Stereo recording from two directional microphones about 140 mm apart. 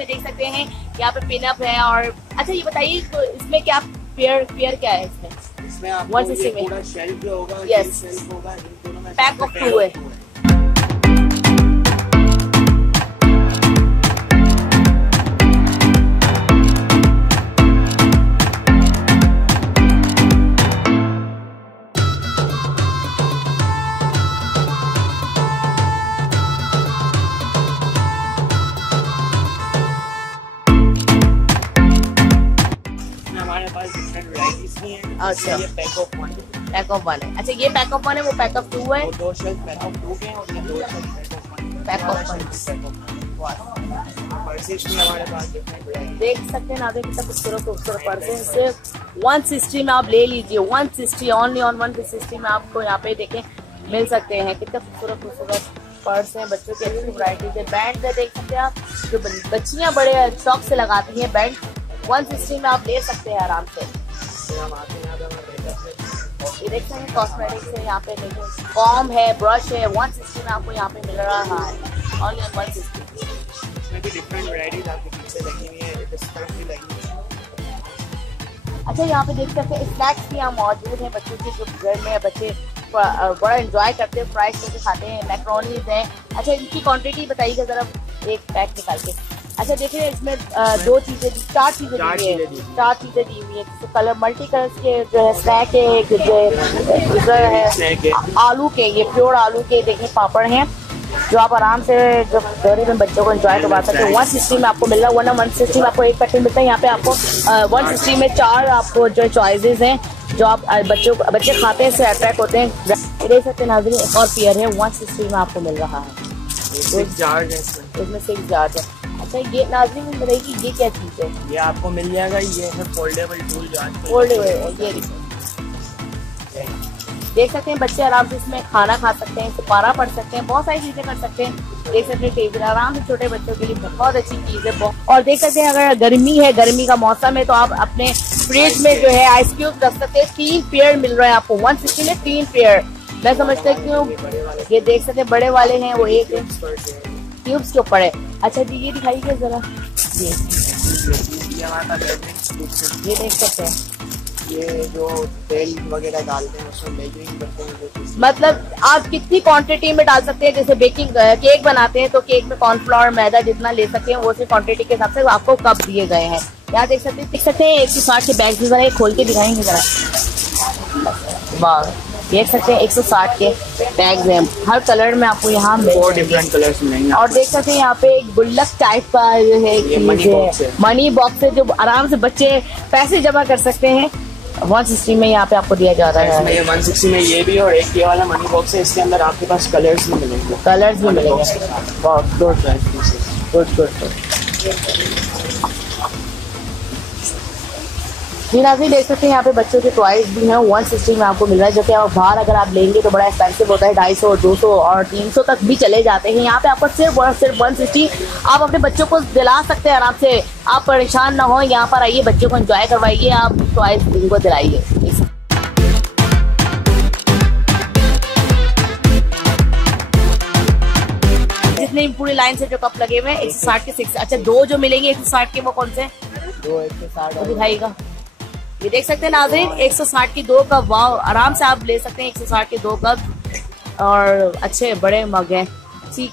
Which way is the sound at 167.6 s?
40° right (ahead or behind).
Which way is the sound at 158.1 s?
Centre (ahead or behind).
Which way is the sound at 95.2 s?
20° right (ahead or behind).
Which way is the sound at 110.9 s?
20° right (ahead or behind).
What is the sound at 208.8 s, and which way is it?
Speech, 5° right (ahead or behind).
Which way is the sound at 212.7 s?
5° right (ahead or behind).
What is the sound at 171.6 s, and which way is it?
Speech, 5° right (ahead or behind).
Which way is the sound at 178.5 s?
20° right (ahead or behind).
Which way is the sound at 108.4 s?
35° right (ahead or behind).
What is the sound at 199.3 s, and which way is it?
Speech, 5° right (ahead or behind).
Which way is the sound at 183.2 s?
15° right (ahead or behind).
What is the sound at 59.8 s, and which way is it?
A woman's voice, 20° right (ahead or behind).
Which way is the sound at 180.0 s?
20° right (ahead or behind).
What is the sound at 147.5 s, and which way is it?
A woman's voice, 5° left (ahead or behind).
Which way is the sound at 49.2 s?
5° right (ahead or behind).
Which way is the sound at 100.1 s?
10° right (ahead or behind).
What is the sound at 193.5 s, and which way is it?
Speech, 15° right (ahead or behind).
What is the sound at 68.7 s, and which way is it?
A woman's voice, centre (ahead or behind).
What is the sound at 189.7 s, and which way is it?
Speech, 15° right (ahead or behind).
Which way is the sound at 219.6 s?
Centre (ahead or behind).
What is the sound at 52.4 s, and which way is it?
A woman's voice, 15° right (ahead or behind).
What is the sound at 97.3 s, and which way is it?
Speech, 20° right (ahead or behind).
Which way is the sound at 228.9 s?
5° right (ahead or behind).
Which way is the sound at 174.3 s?
Centre (ahead or behind).